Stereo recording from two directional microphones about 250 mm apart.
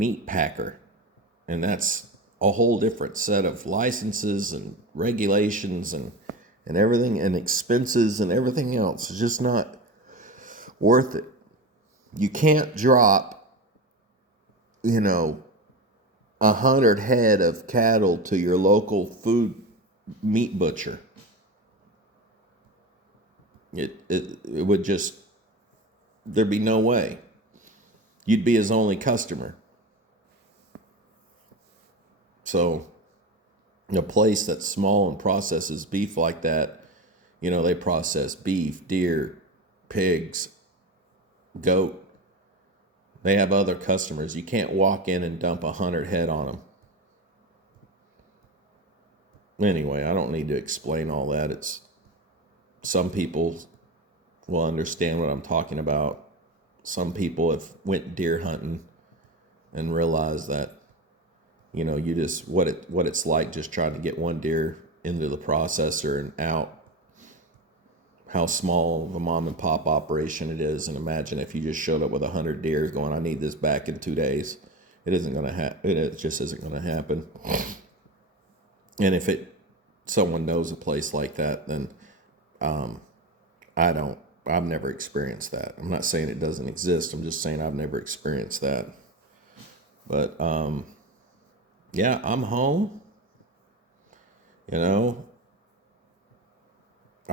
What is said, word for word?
meat packer. And that's a whole different set of licenses and regulations and, and everything, and expenses and everything else. It's just not worth it. You can't drop, you know, a hundred head of cattle to your local food meat butcher. It, it it would just, there'd be no way. You'd be his only customer. So a place that's small and processes beef like that, you know, they process beef, deer, pigs, goat. They have other customers. You can't walk in and dump a hundred head on them. Anyway, I don't need to explain all that. It's, some people will understand what I'm talking about. Some people have went deer hunting and realized that, you know, you just, what it what it's like just trying to get one deer into the processor and out. How small of a mom and pop operation it is. And imagine if you just showed up with a hundred deer going, I need this back in two days. It isn't going to happen. It just isn't going to happen. And if it, someone knows a place like that, then um, I don't, I've never experienced that. I'm not saying it doesn't exist. I'm just saying I've never experienced that. But um, yeah, I'm home, you know.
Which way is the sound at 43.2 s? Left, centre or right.
Right.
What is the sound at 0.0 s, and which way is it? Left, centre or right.
Speech, right.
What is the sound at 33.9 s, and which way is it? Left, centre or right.
Speech, right.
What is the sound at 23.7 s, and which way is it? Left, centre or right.
Speech, right.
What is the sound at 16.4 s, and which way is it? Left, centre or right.
Speech, right.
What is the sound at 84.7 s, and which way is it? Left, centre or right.
Speech, right.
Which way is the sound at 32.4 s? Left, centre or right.
Right.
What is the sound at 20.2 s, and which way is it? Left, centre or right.
Speech, right.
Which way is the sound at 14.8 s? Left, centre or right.
Right.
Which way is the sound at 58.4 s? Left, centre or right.
Right.